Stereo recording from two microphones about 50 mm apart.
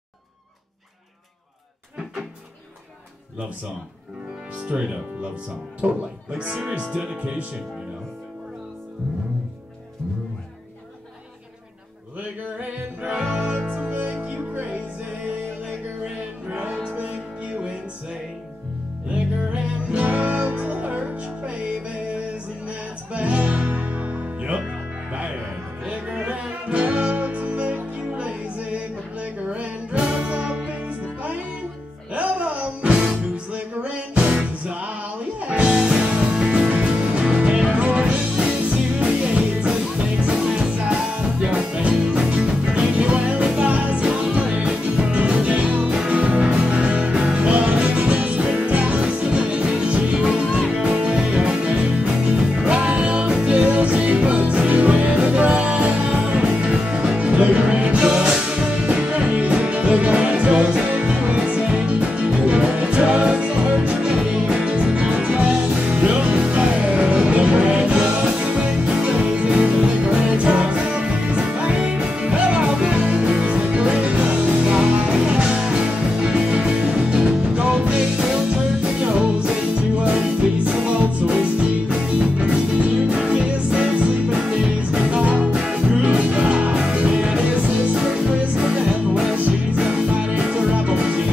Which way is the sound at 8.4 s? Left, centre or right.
Centre.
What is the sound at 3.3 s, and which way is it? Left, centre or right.
Speech, right.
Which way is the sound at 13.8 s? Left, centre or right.
Right.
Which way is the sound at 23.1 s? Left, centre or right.
Right.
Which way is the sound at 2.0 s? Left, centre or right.
Centre.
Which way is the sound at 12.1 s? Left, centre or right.
Right.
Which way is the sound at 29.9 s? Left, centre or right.
Right.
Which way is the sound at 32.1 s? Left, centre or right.
Right.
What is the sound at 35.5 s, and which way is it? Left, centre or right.
Music, right.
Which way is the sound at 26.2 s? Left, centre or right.
Right.